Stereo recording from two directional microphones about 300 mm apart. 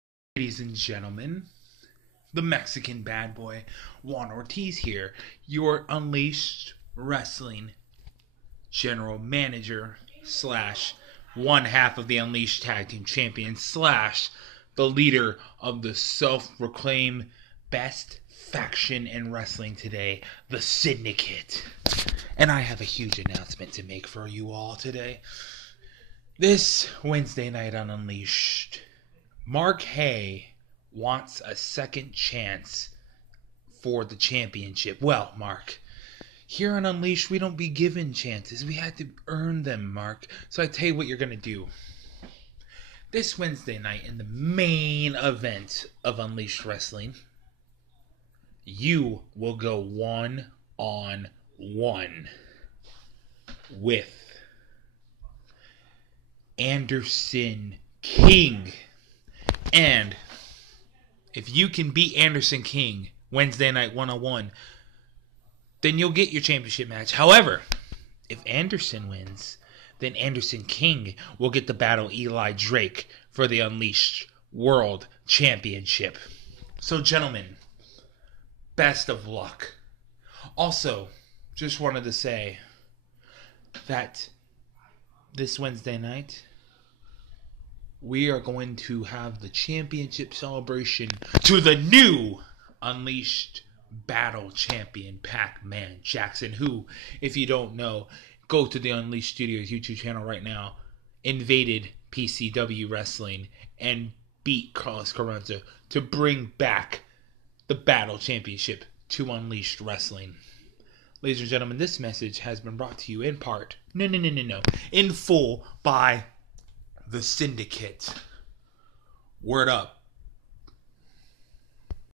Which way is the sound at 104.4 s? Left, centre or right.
Centre.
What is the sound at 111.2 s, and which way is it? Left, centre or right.
Speech, centre.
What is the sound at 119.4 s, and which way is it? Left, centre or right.
Speech, right.